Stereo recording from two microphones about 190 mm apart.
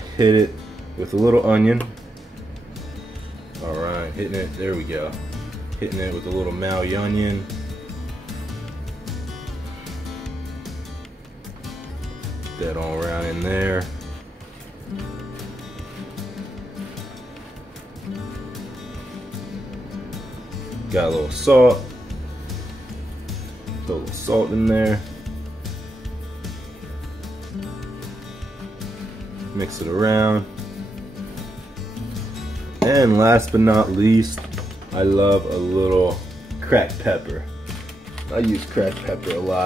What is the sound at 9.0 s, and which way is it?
Music, centre (ahead or behind).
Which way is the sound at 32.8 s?
20° right (ahead or behind).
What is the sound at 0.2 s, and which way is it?
Speech, 25° right (ahead or behind).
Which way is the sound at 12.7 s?
5° right (ahead or behind).